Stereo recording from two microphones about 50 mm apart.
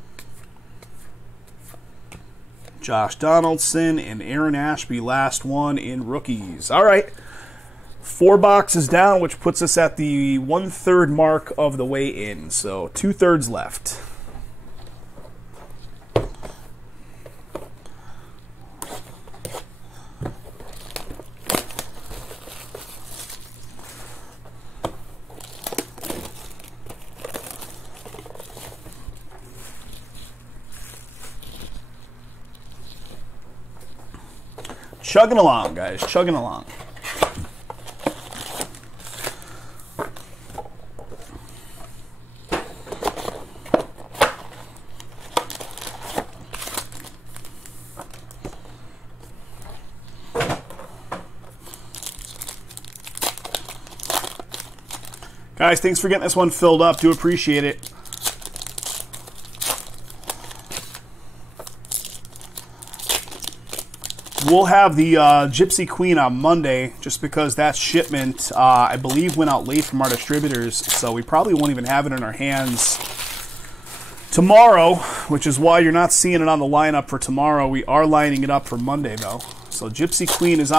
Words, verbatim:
Josh Donaldson and Aaron Ashby, last one in rookies. All right. Four boxes down, which puts us at the one-third mark of the way in. So two-thirds left. Chugging along, guys. Chugging along. Guys, thanks for getting this one filled up. Do appreciate it. We'll have the uh, Gypsy Queen on Monday, just because that shipment, uh, I believe, went out late from our distributors, so we probably won't even have it in our hands tomorrow, which is why you're not seeing it on the lineup for tomorrow. We are lining it up for Monday, though. So Gypsy Queen is on.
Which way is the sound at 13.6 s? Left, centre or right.
Centre.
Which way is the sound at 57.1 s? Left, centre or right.
Centre.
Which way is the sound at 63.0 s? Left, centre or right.
Centre.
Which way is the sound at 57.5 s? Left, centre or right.
Centre.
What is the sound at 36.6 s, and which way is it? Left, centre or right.
Chopping, centre.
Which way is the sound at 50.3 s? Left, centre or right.
Centre.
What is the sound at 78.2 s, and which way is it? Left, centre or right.
Speech, centre.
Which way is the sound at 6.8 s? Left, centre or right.
Centre.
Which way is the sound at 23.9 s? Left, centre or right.
Centre.